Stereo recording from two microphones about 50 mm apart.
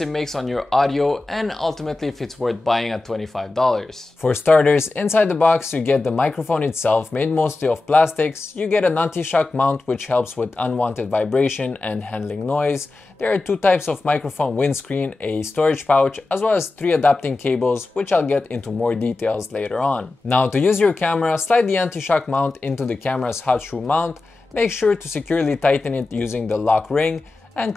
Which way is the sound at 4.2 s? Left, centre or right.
Left.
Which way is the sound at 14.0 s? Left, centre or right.
Left.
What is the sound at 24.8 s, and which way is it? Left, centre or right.
Speech, centre.